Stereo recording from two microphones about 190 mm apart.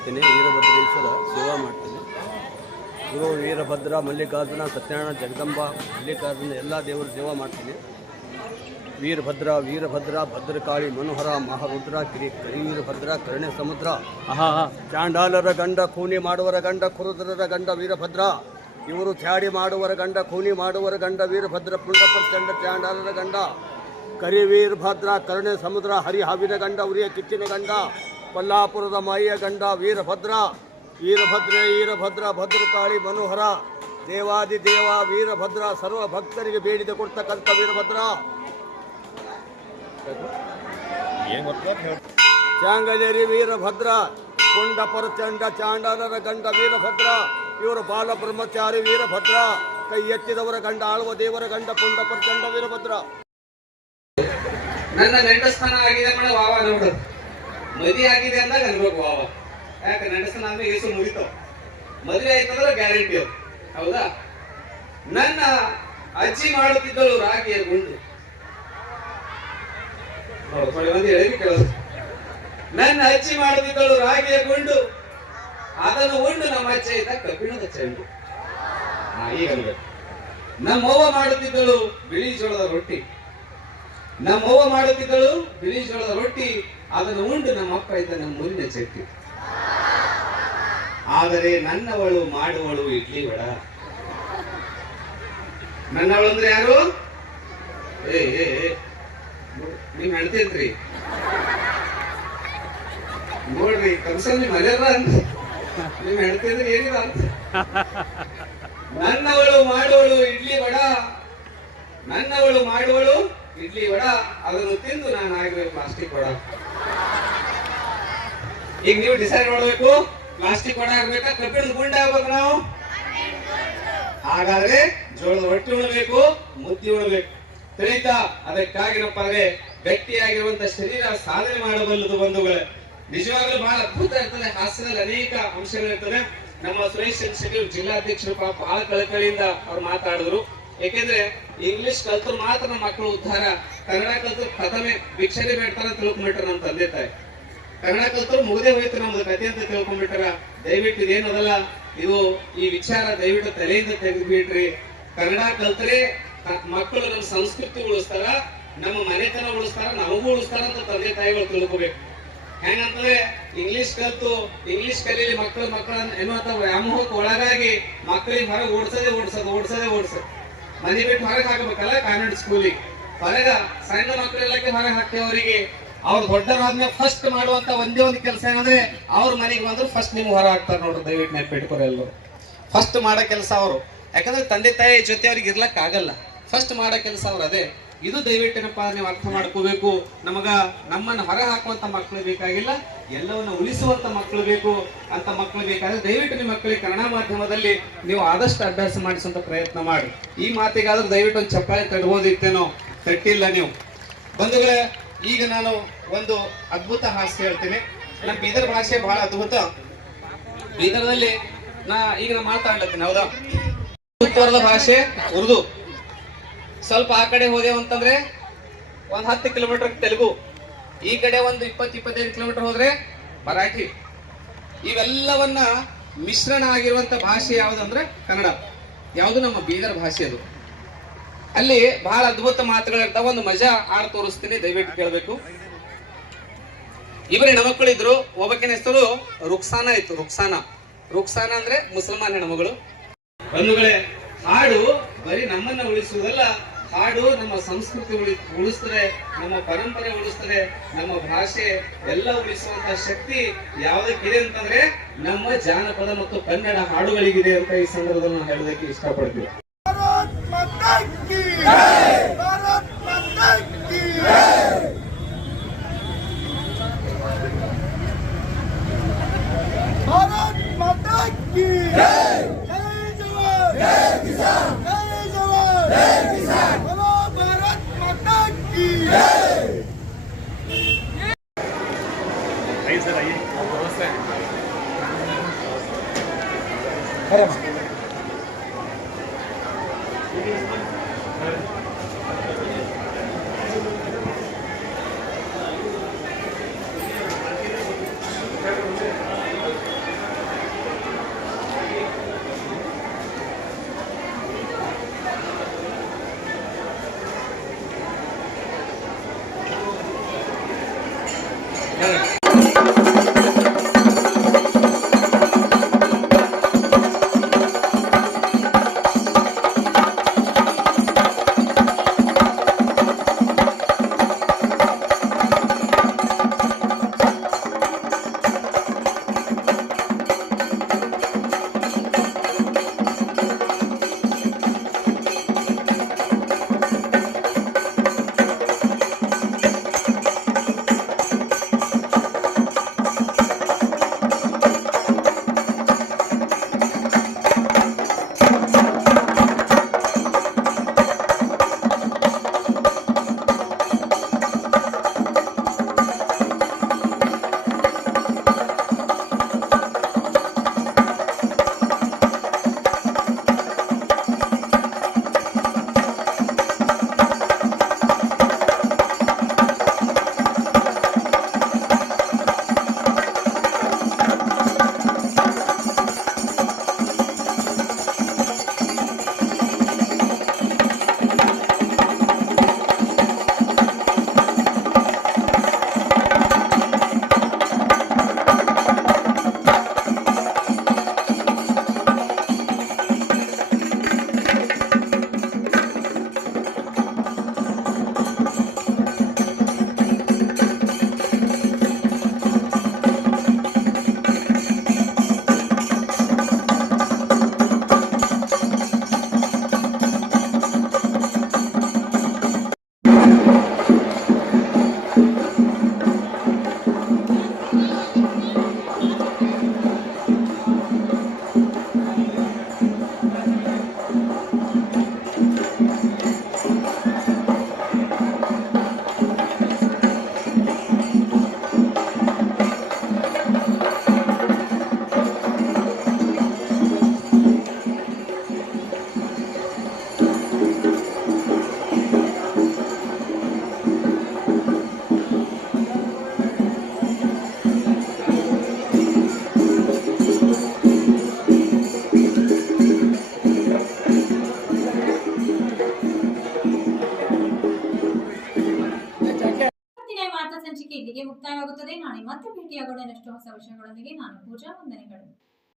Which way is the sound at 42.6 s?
20° right (ahead or behind).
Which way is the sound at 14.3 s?
5° left (ahead or behind).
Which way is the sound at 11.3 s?
15° right (ahead or behind).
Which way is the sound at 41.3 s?
35° left (ahead or behind).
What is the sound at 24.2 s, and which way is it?
Speech, 15° right (ahead or behind).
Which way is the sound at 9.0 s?
10° right (ahead or behind).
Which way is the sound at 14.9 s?
10° right (ahead or behind).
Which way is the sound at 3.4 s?
10° right (ahead or behind).